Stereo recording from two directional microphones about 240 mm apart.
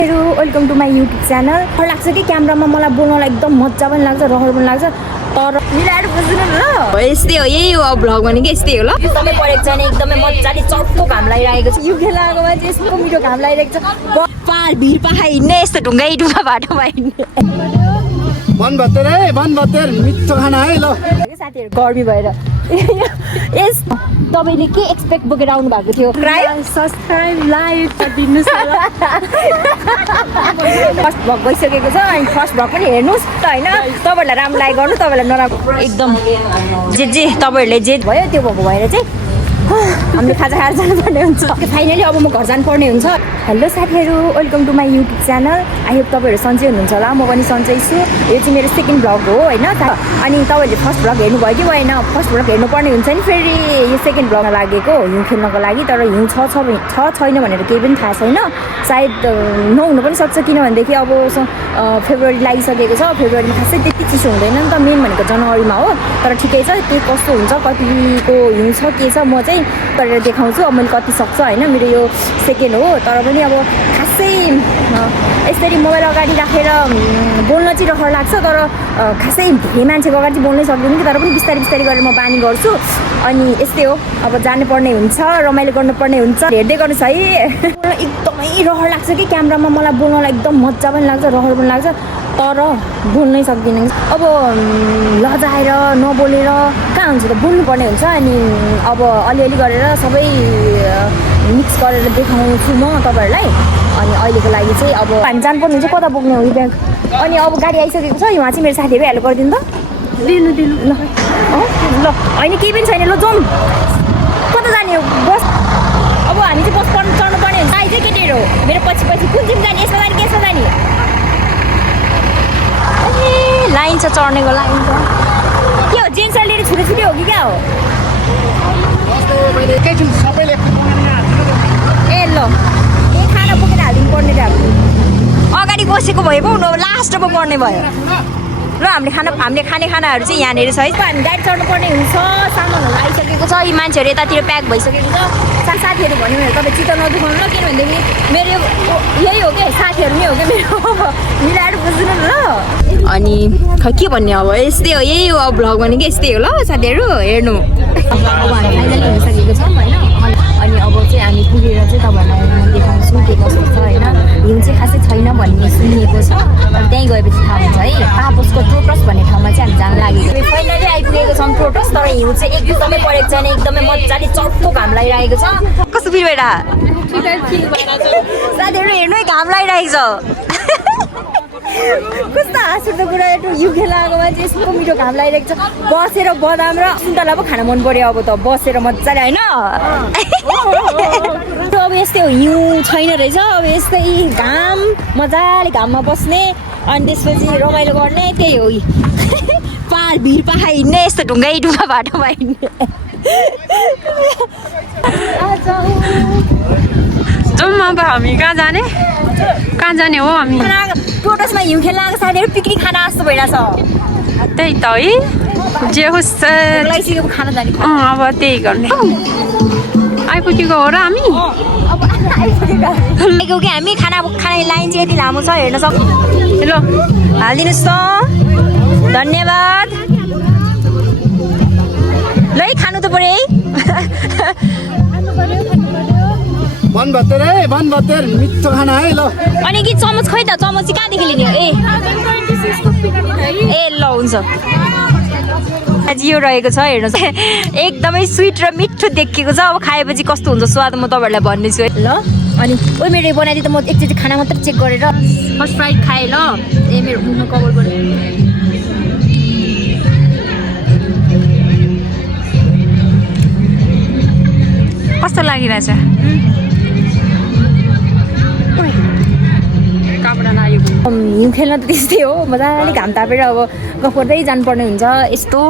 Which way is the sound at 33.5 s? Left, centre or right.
Centre.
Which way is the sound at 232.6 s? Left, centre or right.
Centre.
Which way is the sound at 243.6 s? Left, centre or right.
Centre.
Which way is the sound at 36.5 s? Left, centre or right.
Centre.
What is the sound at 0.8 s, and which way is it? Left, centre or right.
Speech, centre.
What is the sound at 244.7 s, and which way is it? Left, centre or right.
Speech, right.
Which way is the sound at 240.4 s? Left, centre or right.
Centre.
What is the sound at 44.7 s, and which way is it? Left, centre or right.
A woman's voice, centre.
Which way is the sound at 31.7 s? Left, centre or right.
Right.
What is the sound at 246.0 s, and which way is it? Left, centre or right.
A woman's voice, centre.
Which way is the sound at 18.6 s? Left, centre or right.
Centre.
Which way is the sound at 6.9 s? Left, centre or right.
Centre.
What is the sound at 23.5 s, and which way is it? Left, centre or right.
Speech, centre.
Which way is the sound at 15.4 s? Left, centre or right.
Centre.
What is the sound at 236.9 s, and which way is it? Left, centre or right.
A woman's voice, centre.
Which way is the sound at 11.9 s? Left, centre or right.
Centre.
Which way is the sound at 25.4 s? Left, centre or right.
Right.